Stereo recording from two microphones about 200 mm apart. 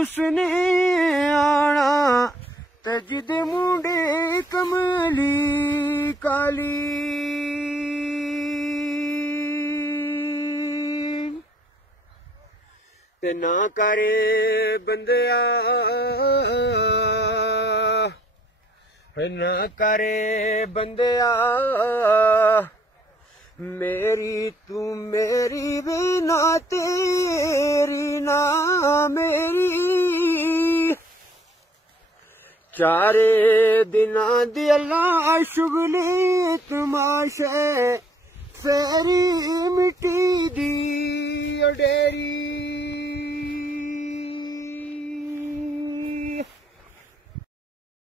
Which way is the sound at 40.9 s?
55° left (ahead or behind).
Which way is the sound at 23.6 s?
10° left (ahead or behind).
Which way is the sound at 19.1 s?
60° left (ahead or behind).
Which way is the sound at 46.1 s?
40° right (ahead or behind).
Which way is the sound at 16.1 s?
55° left (ahead or behind).